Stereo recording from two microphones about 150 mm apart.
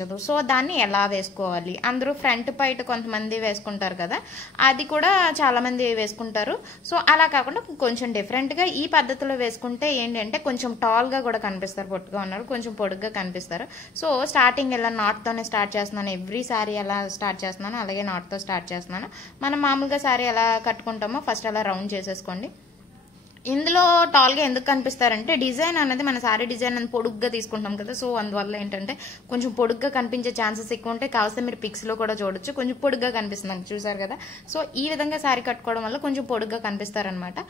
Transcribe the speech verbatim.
So దాన్ని ఎలా వేసుకోవాలి, అందరూ ఫ్రంట్ పైట కొంతమంది వేసుకుంటారు కదా, అది కూడా చాలా మంది వేసుకుంటారు. సో అలా కాకుండా కొంచెం డిఫరెంట్ గా ఈ పద్ధతిలో వేసుకుంటే ఏంటంటే కొంచెం టాల్ గా కూడా కనిపిస్తారు, పొట్టుగా ఉన్నారు కొంచెం పొడుగ్గా కనిపిస్తారు. సో స్టార్టింగ్ ఇలా నాట్ తోనే స్టార్ట్ చేస్తున్నాను, ఎవ్రీ సారీ ఎలా స్టార్ట్ చేస్తున్నాను అలాగే నాట్ తో స్టార్ట్ చేస్తున్నాను. మనం మామూలుగా సారీ ఎలా కట్టుకుంటామో ఫస్ట్ అలా రౌండ్ చేసేసుకోండి. ఇందులో టాల్గా ఎందుకు కనిపిస్తారంటే డిజైన్ అనేది మన సారీ డిజైన్ అని పొడుగ్గా తీసుకుంటాం కదా, సో అందువల్ల ఏంటంటే కొంచెం పొడుగ్గా కనిపించే ఛాన్సెస్ ఎక్కువ ఉంటాయి. కావస్తే మీరు పిక్స్ లో కూడా చూడొచ్చు, కొంచెం పొడుగ్గా కనిపిస్తుంది చూసారు కదా. సో ఈ విధంగా సారీ కట్టుకోవడం వల్ల కొంచెం పొడుగ్గా కనిపిస్తారనమాట.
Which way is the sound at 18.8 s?
15° left (ahead or behind).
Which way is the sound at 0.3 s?
15° left (ahead or behind).